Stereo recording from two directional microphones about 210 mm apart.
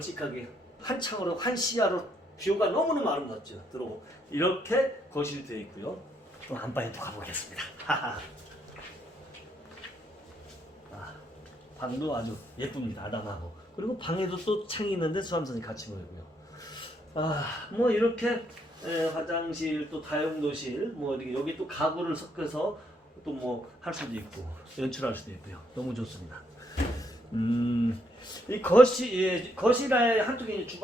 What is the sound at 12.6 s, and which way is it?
Speech, 20° left (ahead or behind).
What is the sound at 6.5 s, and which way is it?
Speech, 10° left (ahead or behind).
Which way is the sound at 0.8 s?
20° left (ahead or behind).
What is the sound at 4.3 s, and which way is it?
Speech, 10° left (ahead or behind).